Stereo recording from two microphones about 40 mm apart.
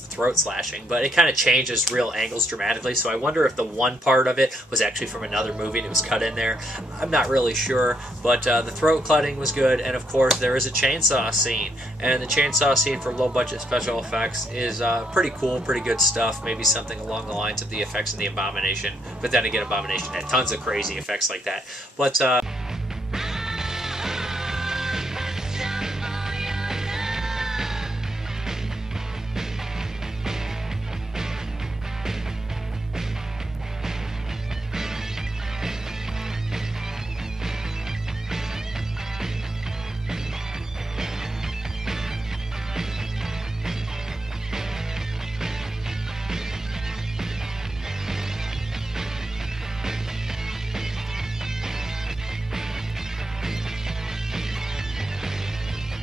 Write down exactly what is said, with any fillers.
throat slashing, but it kind of changes real angles dramatically, so I wonder if the one part of it was actually from another movie and it was cut in there. I'm not really sure, but uh, the throat cutting was good, and of course there is a chainsaw scene, and the chainsaw scene for low budget special effects is uh, pretty cool, pretty good stuff, maybe something along the lines of the effects in The Abomination, but then again Abomination had tons of crazy effects like that. But uh,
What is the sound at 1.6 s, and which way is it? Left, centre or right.
Speech, centre.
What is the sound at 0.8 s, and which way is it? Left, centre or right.
Speech, centre.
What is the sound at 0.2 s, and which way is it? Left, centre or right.
Speech, right.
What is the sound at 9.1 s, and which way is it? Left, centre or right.
Speech, centre.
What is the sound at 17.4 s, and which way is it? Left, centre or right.
Speech, centre.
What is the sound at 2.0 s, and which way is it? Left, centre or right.
Speech, centre.